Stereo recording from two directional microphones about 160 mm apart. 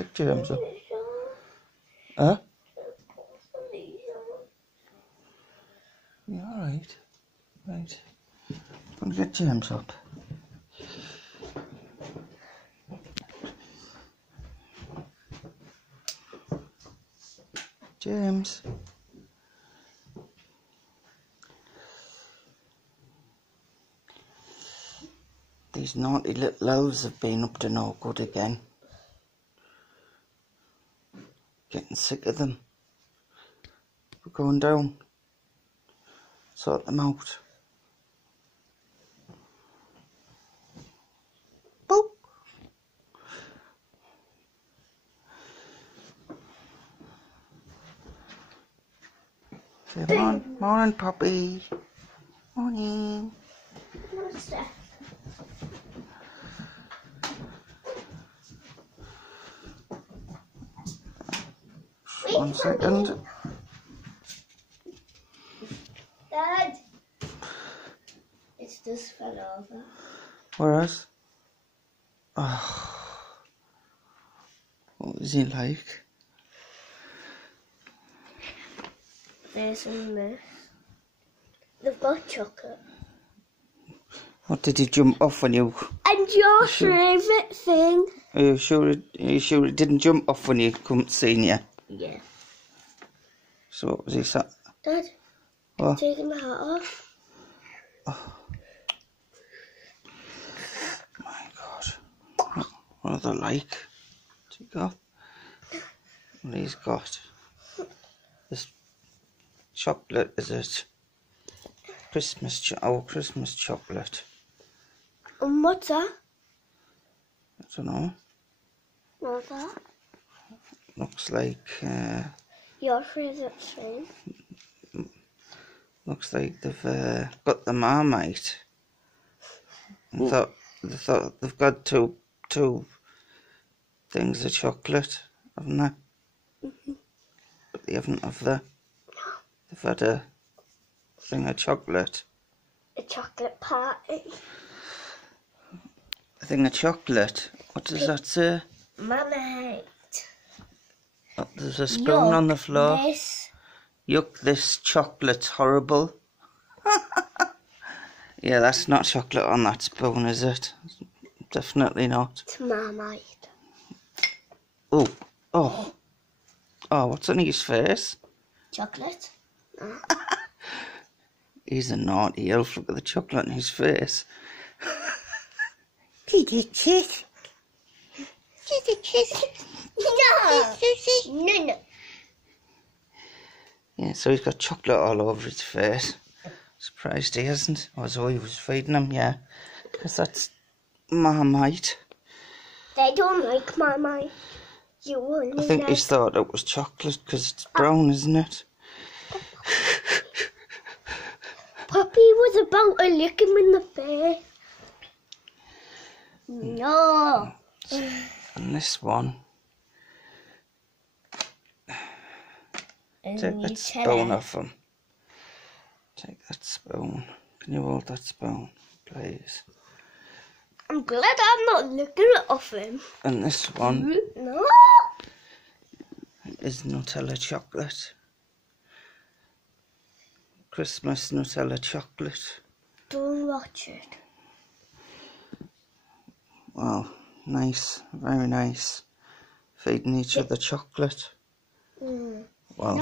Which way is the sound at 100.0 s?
20° right (ahead or behind).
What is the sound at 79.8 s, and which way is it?
Speech, 10° right (ahead or behind).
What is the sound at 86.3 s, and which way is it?
A child's voice, 20° right (ahead or behind).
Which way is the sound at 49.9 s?
15° right (ahead or behind).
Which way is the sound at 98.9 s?
15° right (ahead or behind).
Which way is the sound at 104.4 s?
Centre (ahead or behind).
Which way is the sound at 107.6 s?
20° left (ahead or behind).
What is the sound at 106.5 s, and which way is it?
Speech, centre (ahead or behind).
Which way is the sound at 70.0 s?
10° right (ahead or behind).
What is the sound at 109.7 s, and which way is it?
Speech, 5° left (ahead or behind).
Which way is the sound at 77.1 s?
10° right (ahead or behind).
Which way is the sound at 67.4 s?
10° right (ahead or behind).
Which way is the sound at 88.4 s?
10° right (ahead or behind).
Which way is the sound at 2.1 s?
20° right (ahead or behind).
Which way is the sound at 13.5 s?
20° right (ahead or behind).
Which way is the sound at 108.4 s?
5° left (ahead or behind).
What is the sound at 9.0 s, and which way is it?
Speech, 15° right (ahead or behind).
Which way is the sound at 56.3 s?
20° right (ahead or behind).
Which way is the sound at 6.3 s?
25° right (ahead or behind).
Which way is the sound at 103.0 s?
5° right (ahead or behind).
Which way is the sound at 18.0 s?
5° right (ahead or behind).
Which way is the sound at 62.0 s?
15° right (ahead or behind).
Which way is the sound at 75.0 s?
25° right (ahead or behind).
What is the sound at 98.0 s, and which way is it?
Speech, 15° right (ahead or behind).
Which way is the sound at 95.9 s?
30° right (ahead or behind).